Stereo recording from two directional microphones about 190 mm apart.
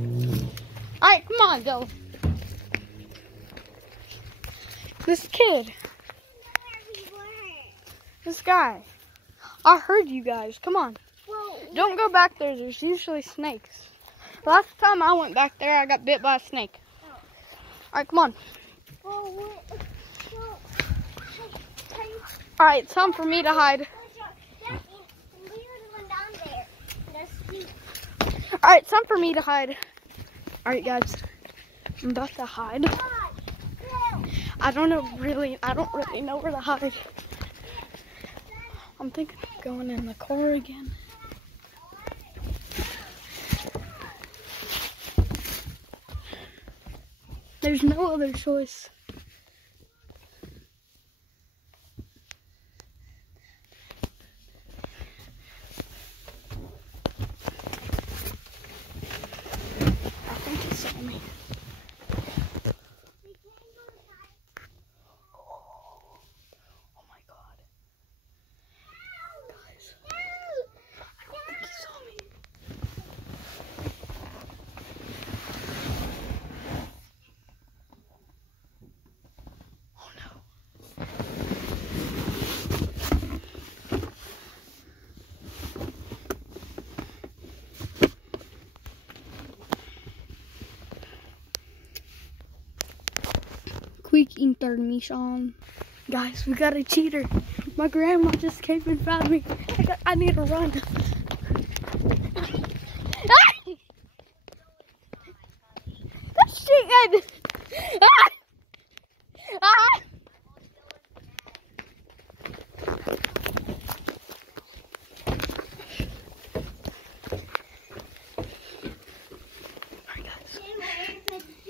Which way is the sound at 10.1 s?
35° right (ahead or behind).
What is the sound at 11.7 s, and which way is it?
Speech, centre (ahead or behind).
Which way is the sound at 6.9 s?
40° left (ahead or behind).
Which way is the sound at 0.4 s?
20° right (ahead or behind).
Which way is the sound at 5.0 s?
50° right (ahead or behind).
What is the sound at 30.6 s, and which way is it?
Speech, 10° right (ahead or behind).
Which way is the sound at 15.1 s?
40° right (ahead or behind).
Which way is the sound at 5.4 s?
30° right (ahead or behind).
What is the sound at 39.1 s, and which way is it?
A child's voice, 5° right (ahead or behind).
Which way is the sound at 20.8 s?
55° left (ahead or behind).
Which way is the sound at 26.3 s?
45° left (ahead or behind).